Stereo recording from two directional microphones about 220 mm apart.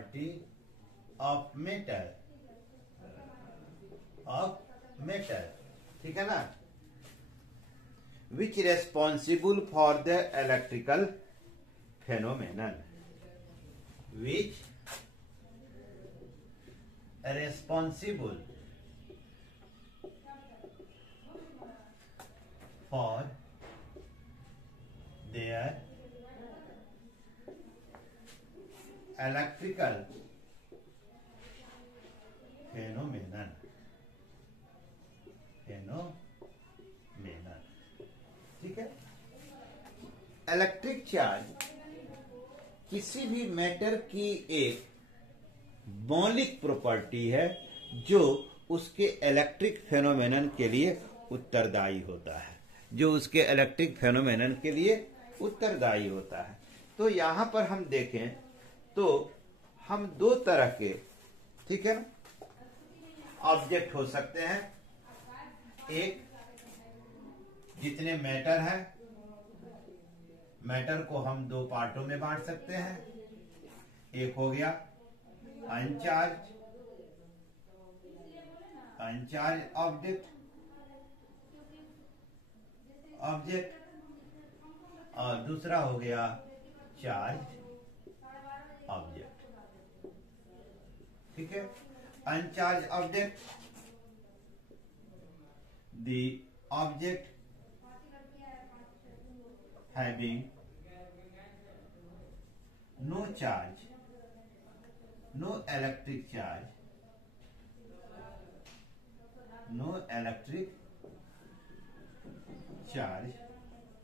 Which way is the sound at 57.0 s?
Centre (ahead or behind).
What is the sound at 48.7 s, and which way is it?
Speech, 30° right (ahead or behind).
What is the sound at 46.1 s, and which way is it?
Speech, 30° right (ahead or behind).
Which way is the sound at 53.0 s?
45° right (ahead or behind).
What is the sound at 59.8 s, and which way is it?
Speech, 5° right (ahead or behind).